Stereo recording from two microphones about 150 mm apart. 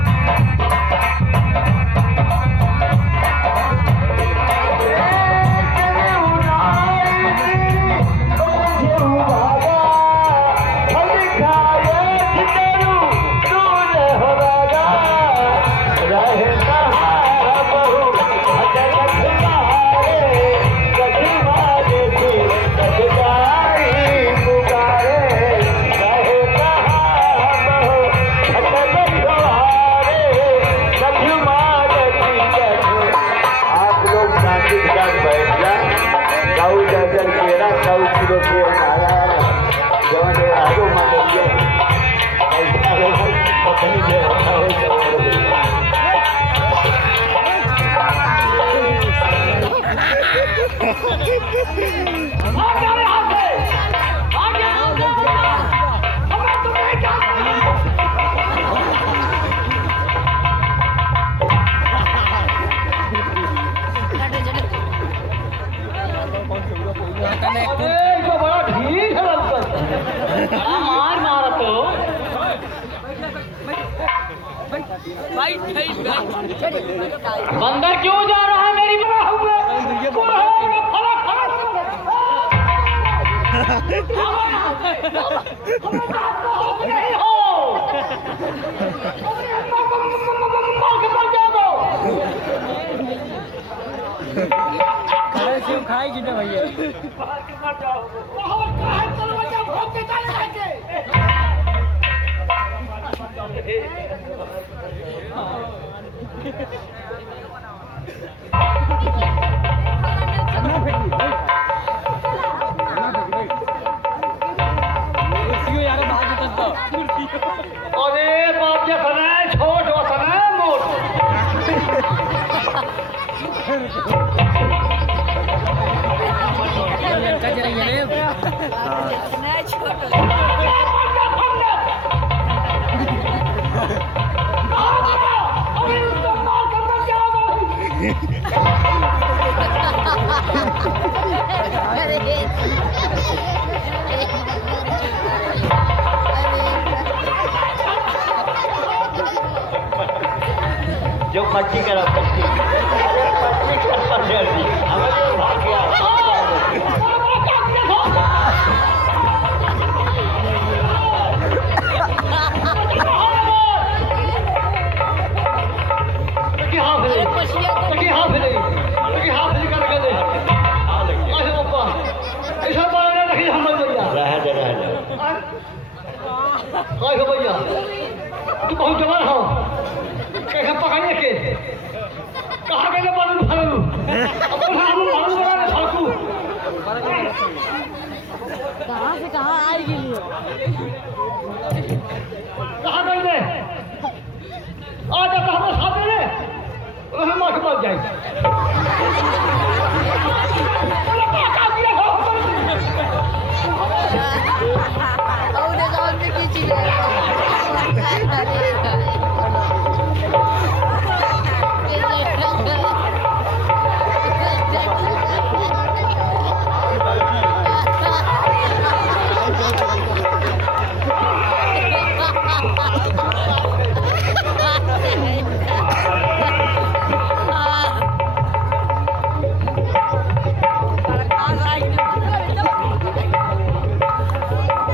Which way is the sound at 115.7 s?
40° left (ahead or behind).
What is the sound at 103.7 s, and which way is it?
Speech, 55° right (ahead or behind).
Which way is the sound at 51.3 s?
60° right (ahead or behind).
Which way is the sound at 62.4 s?
45° right (ahead or behind).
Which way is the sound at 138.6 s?
40° right (ahead or behind).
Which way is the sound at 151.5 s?
45° left (ahead or behind).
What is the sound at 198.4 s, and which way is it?
Chatter, 45° right (ahead or behind).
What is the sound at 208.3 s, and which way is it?
Chatter, 30° right (ahead or behind).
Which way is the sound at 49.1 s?
50° right (ahead or behind).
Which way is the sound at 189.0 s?
35° left (ahead or behind).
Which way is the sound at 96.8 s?
30° left (ahead or behind).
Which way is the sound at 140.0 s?
25° right (ahead or behind).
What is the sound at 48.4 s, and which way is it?
Music, 35° right (ahead or behind).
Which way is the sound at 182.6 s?
50° right (ahead or behind).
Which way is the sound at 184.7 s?
40° right (ahead or behind).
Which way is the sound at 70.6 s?
45° right (ahead or behind).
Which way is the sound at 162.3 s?
35° right (ahead or behind).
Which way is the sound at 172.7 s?
50° right (ahead or behind).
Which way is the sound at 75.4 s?
45° right (ahead or behind).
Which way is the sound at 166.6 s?
50° right (ahead or behind).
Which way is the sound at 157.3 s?
45° right (ahead or behind).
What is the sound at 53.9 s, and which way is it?
Music, 50° right (ahead or behind).